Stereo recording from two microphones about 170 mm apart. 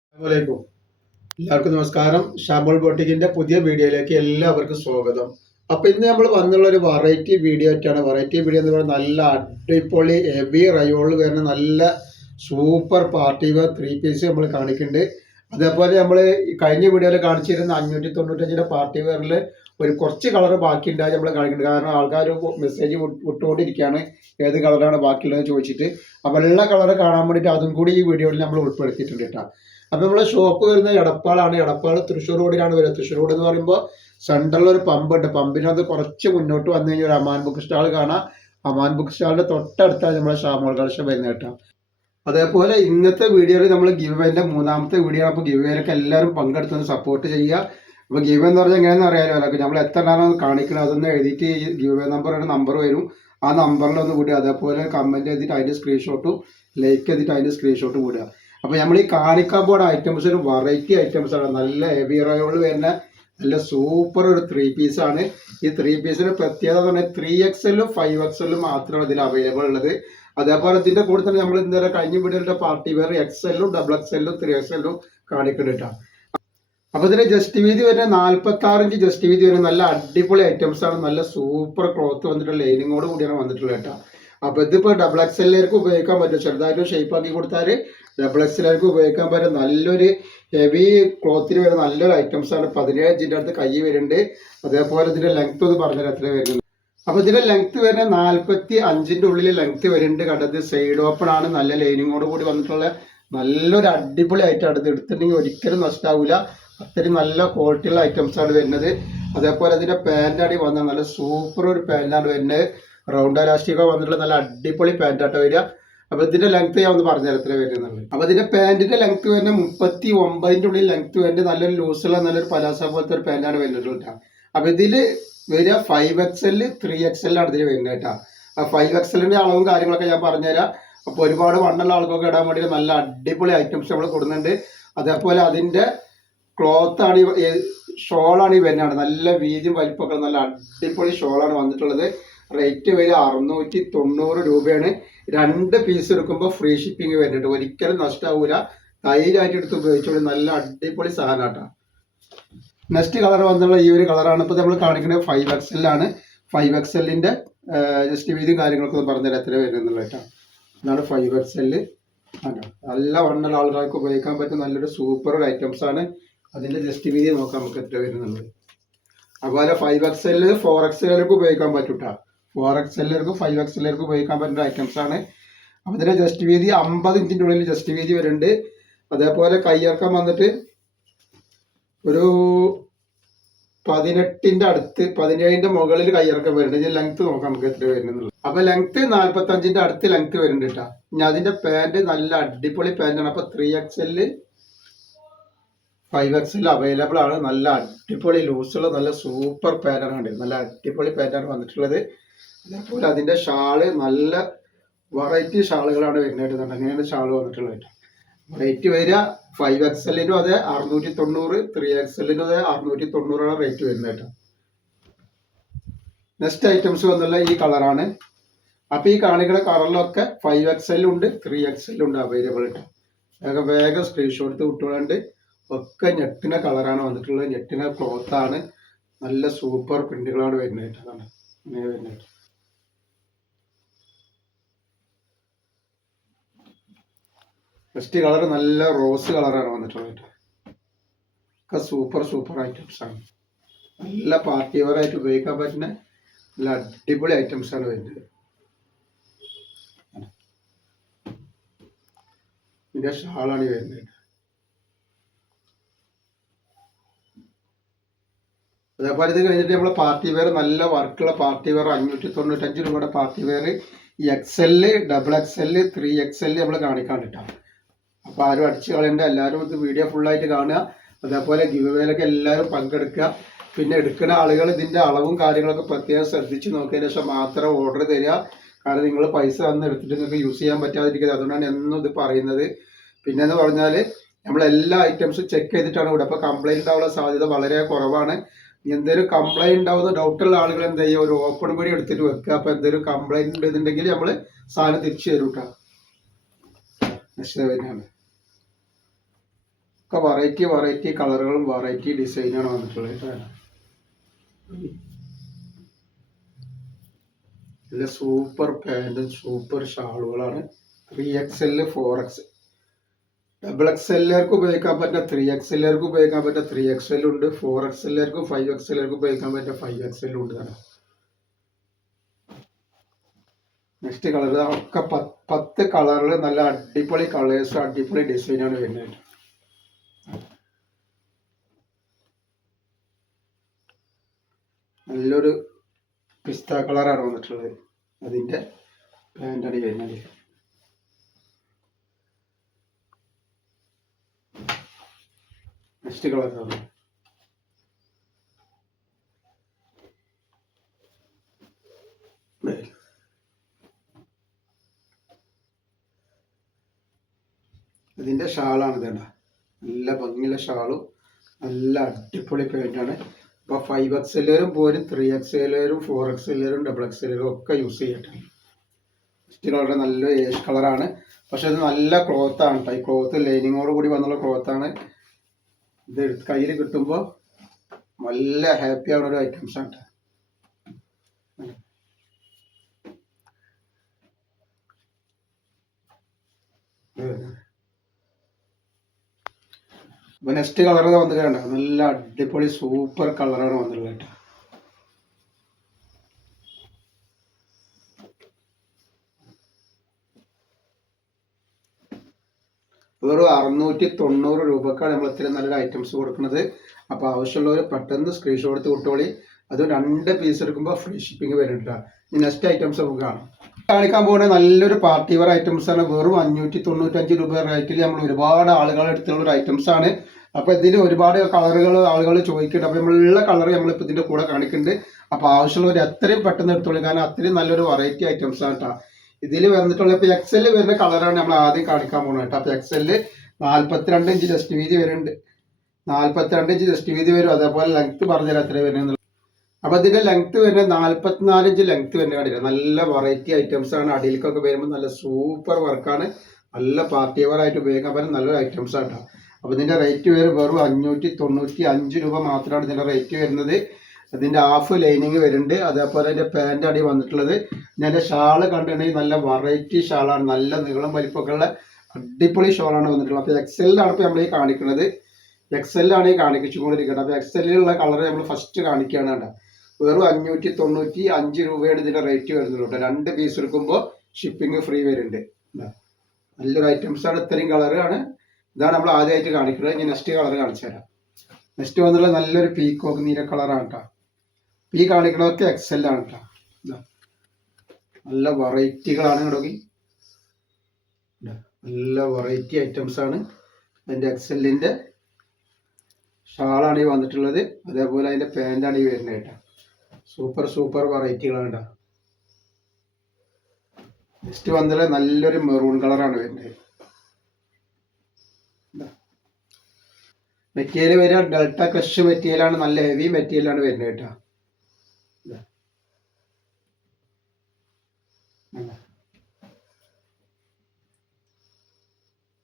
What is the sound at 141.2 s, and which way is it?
A man's voice, 10° right (ahead or behind).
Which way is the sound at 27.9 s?
15° right (ahead or behind).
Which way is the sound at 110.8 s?
5° right (ahead or behind).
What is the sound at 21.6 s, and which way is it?
Speech, 10° left (ahead or behind).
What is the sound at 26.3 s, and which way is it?
Speech, 30° left (ahead or behind).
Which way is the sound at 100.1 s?
15° right (ahead or behind).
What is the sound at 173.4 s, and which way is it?
A man's voice, 5° right (ahead or behind).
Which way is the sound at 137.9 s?
10° right (ahead or behind).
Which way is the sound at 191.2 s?
10° right (ahead or behind).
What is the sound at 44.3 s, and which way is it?
Speech, 10° right (ahead or behind).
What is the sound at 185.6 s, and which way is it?
A man's voice, 25° right (ahead or behind).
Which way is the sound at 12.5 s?
25° right (ahead or behind).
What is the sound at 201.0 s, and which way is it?
Speech, 20° right (ahead or behind).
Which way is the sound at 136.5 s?
20° right (ahead or behind).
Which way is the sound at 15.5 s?
15° right (ahead or behind).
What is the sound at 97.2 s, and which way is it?
Speech, 15° right (ahead or behind).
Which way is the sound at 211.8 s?
10° right (ahead or behind).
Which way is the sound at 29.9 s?
35° right (ahead or behind).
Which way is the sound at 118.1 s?
20° right (ahead or behind).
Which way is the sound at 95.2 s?
5° right (ahead or behind).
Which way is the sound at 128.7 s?
15° right (ahead or behind).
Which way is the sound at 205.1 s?
15° right (ahead or behind).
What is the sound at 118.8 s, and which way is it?
Speech, 25° right (ahead or behind).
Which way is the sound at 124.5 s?
20° right (ahead or behind).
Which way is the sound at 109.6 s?
20° right (ahead or behind).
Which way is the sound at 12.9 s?
35° right (ahead or behind).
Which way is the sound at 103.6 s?
25° right (ahead or behind).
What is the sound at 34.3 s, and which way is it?
Speech, 35° right (ahead or behind).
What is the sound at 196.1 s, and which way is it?
Speech, 10° right (ahead or behind).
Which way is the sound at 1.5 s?
45° right (ahead or behind).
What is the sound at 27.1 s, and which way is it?
Speech, 10° left (ahead or behind).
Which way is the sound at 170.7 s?
15° right (ahead or behind).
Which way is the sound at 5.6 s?
60° right (ahead or behind).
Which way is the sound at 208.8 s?
10° right (ahead or behind).